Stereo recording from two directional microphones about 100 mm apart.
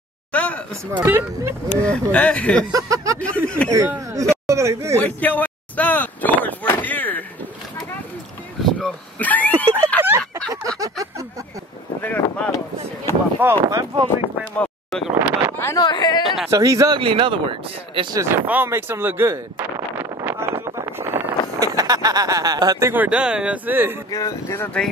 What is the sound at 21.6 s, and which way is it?
Speech, 40° right (ahead or behind).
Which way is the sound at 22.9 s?
15° right (ahead or behind).